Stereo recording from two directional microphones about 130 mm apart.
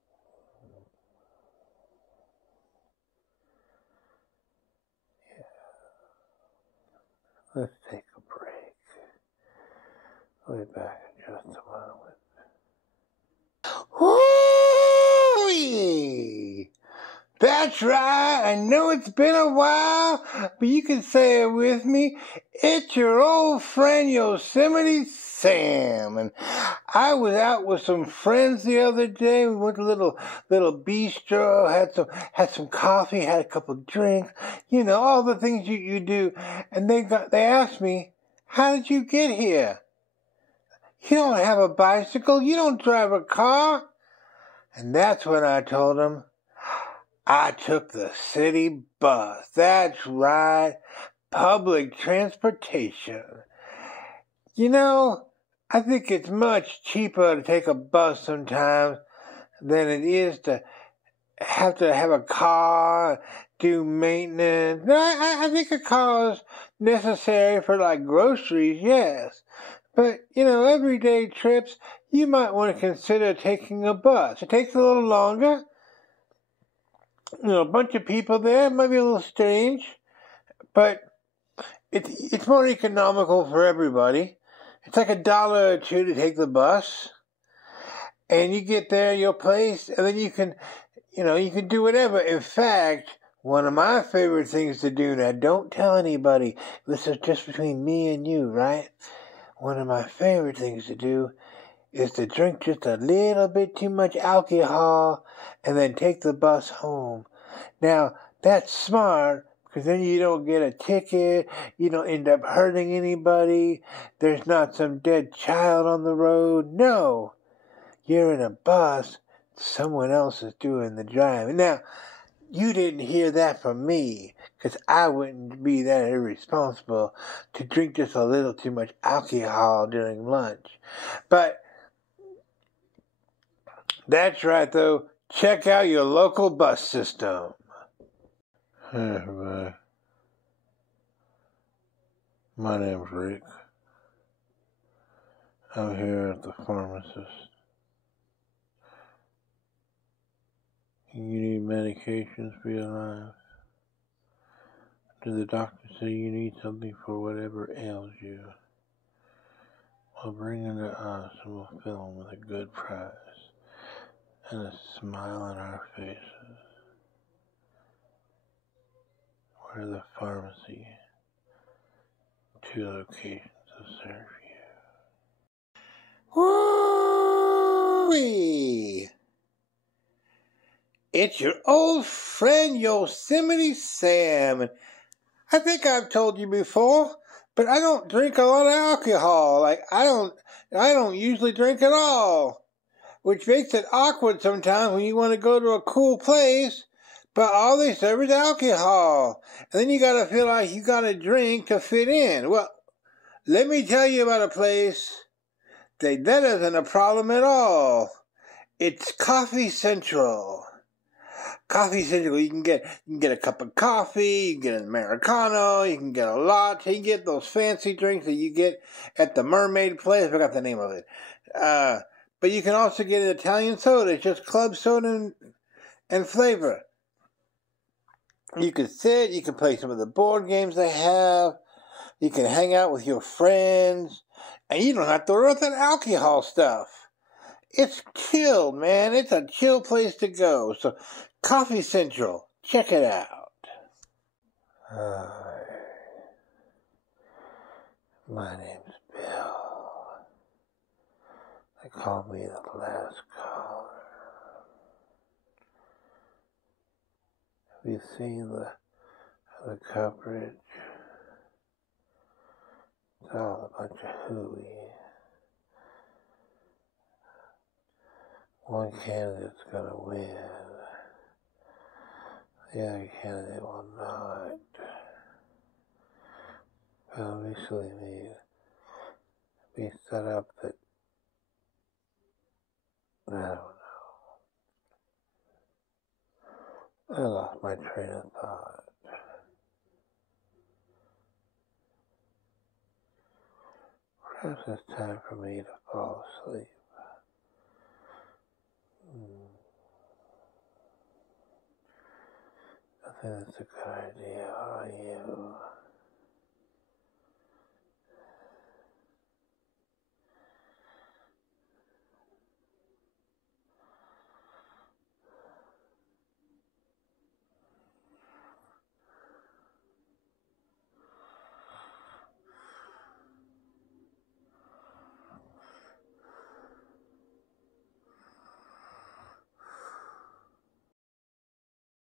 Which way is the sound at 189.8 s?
20° left (ahead or behind).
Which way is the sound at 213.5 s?
30° left (ahead or behind).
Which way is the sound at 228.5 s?
30° left (ahead or behind).